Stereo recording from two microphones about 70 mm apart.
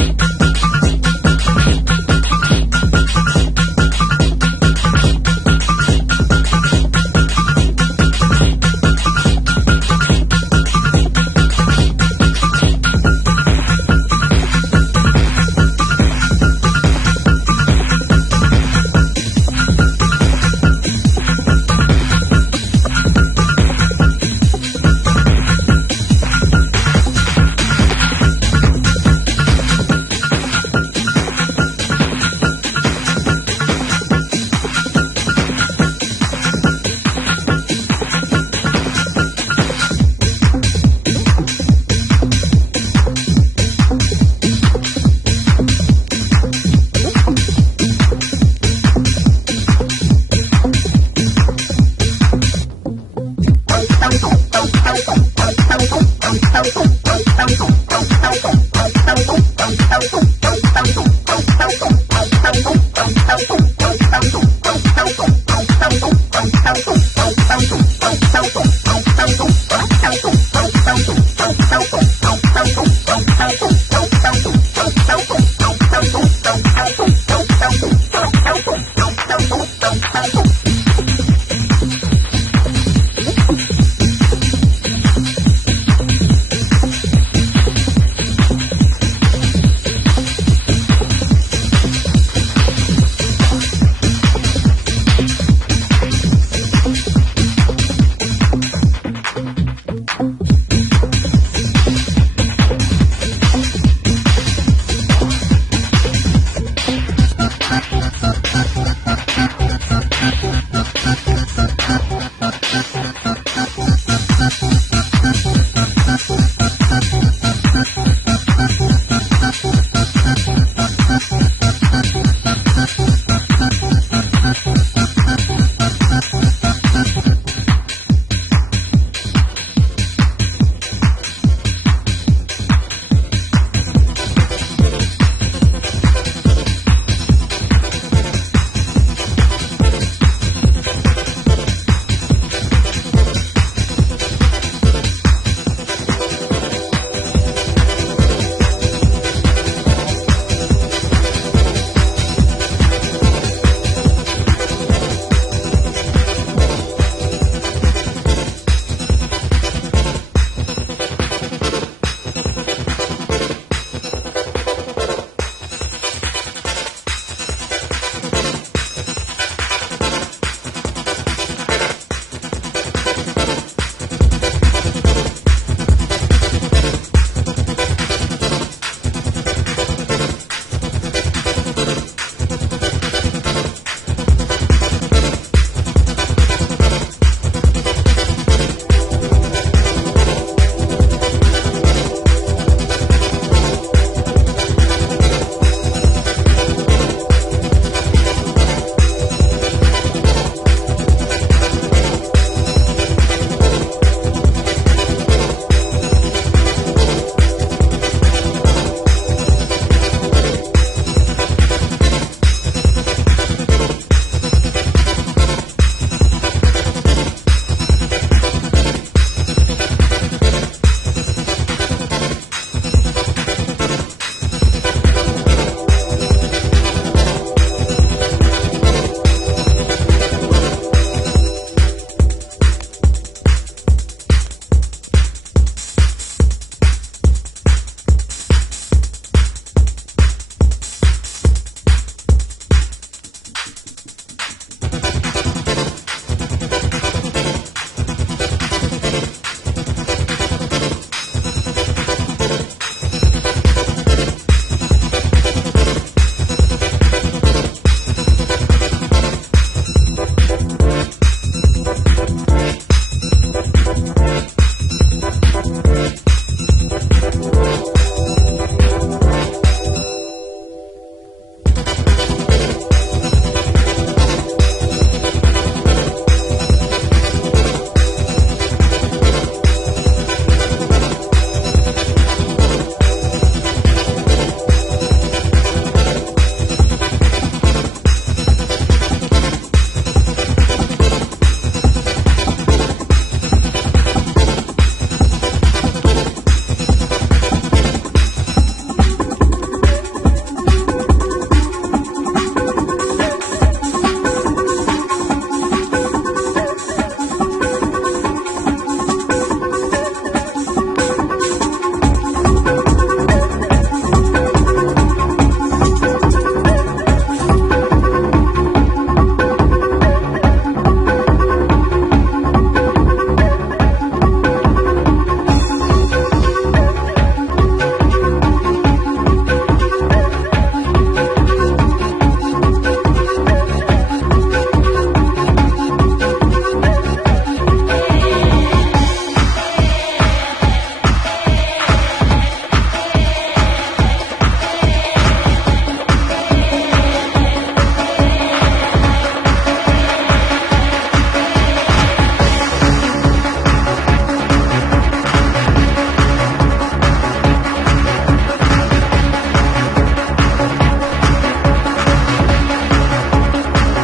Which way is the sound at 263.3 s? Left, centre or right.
Left.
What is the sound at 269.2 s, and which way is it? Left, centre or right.
Music, centre.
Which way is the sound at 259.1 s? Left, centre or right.
Centre.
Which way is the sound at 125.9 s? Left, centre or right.
Left.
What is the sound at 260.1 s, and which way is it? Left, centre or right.
Music, left.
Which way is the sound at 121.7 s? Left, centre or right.
Centre.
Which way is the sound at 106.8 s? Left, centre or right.
Centre.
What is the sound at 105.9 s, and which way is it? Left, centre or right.
Music, left.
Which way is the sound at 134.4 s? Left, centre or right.
Centre.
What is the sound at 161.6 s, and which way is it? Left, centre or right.
Music, centre.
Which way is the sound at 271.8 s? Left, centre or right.
Centre.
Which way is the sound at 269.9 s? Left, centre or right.
Left.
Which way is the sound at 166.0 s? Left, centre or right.
Left.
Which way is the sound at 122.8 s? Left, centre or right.
Centre.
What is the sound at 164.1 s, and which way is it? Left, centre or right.
Music, left.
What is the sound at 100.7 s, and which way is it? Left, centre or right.
Music, left.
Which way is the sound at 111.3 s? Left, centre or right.
Left.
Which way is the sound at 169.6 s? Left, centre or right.
Centre.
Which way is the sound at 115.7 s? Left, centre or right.
Left.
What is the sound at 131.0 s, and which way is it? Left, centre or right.
Music, left.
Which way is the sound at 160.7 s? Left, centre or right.
Left.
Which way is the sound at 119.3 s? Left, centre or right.
Centre.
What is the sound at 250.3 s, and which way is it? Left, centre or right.
Music, centre.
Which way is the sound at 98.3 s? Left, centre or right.
Left.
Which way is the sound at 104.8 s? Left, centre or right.
Centre.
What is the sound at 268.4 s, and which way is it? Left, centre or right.
Music, left.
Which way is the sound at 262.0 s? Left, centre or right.
Left.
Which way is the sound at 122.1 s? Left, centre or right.
Left.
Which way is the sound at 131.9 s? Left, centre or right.
Left.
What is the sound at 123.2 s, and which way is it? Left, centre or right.
Music, left.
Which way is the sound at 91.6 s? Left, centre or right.
Centre.